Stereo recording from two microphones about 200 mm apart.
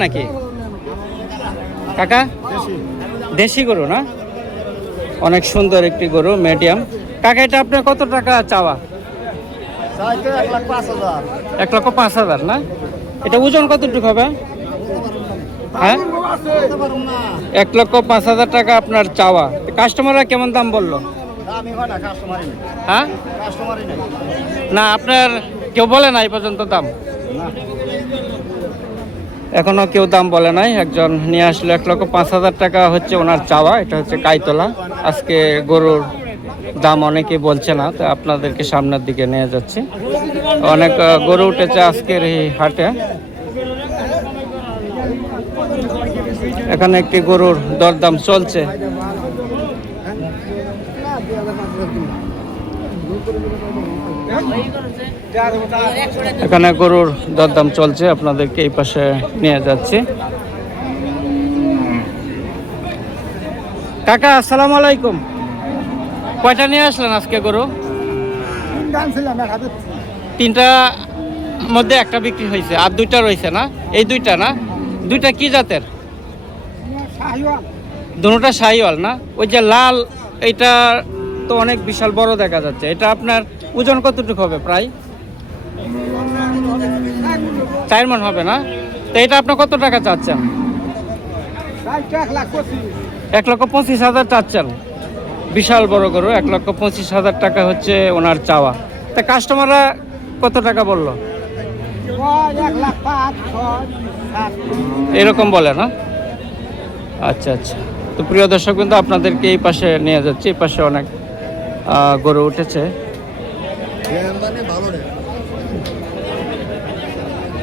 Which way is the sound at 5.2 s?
15° right (ahead or behind).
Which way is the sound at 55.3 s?
55° right (ahead or behind).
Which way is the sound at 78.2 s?
Centre (ahead or behind).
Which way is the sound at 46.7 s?
15° right (ahead or behind).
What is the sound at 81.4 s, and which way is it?
Speech, 15° right (ahead or behind).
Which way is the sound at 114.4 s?
50° right (ahead or behind).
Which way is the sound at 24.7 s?
5° right (ahead or behind).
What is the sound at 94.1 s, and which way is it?
A man's voice, 10° right (ahead or behind).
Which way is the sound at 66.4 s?
10° right (ahead or behind).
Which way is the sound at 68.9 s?
15° right (ahead or behind).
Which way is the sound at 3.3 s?
10° right (ahead or behind).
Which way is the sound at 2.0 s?
5° left (ahead or behind).